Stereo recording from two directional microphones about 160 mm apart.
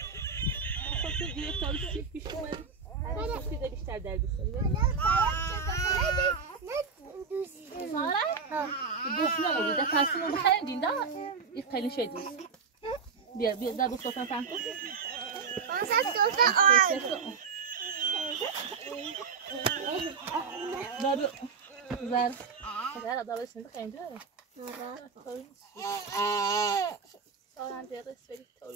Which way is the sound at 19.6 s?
35° right (ahead or behind).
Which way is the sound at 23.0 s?
20° left (ahead or behind).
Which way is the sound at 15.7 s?
75° right (ahead or behind).